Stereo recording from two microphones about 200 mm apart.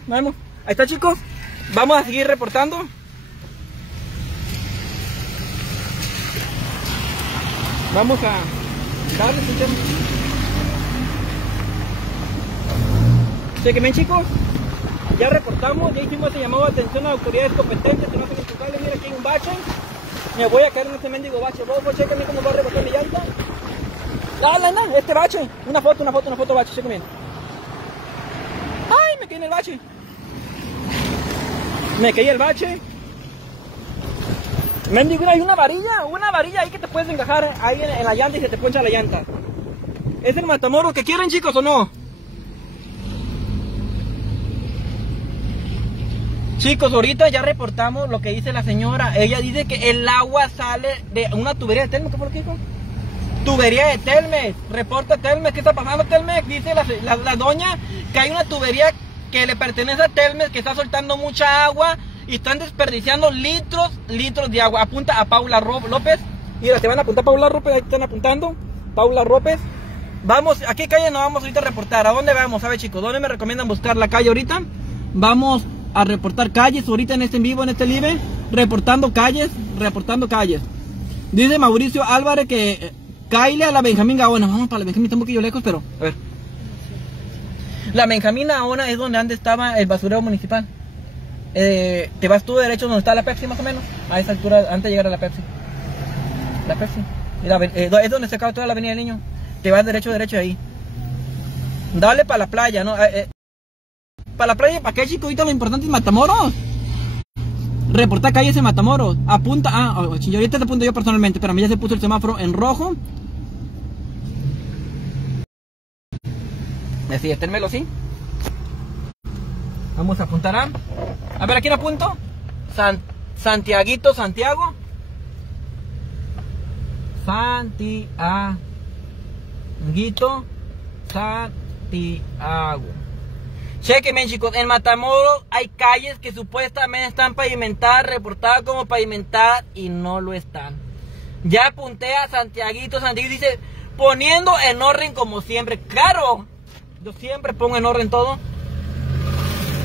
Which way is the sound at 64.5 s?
5° left (ahead or behind).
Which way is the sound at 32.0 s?
35° right (ahead or behind).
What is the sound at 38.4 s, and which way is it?
Speech, 45° right (ahead or behind).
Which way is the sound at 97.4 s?
10° right (ahead or behind).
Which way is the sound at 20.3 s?
30° right (ahead or behind).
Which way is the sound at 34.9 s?
30° right (ahead or behind).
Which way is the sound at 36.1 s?
5° right (ahead or behind).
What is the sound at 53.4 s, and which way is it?
Speech, centre (ahead or behind).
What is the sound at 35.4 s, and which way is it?
Speech, 20° right (ahead or behind).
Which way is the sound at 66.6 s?
20° left (ahead or behind).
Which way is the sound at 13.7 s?
40° right (ahead or behind).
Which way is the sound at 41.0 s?
Centre (ahead or behind).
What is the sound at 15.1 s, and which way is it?
Speech, 35° right (ahead or behind).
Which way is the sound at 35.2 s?
40° right (ahead or behind).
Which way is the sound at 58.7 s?
Centre (ahead or behind).